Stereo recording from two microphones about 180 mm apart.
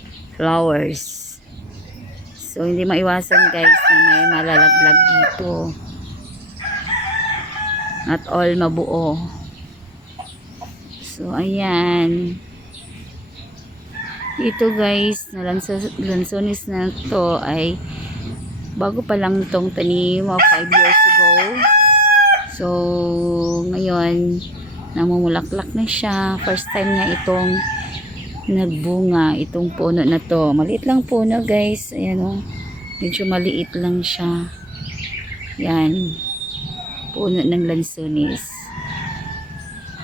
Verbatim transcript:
flowers. So hindi maiwasan guys na may malalaglag dito. Not all mabuo. So ayan. Ito guys, na lansones na to ay bago pa lang itong tanim, five years ago. So ngayon namumulaklak na siya. First time niya itong nagbunga, itong puno na to. Maliit lang puno guys. Ayan o, medyo maliit lang siya. Yan, puno ng lansones.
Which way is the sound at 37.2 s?
5° right (ahead or behind).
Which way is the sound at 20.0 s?
5° right (ahead or behind).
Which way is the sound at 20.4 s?
55° right (ahead or behind).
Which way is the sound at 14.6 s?
5° right (ahead or behind).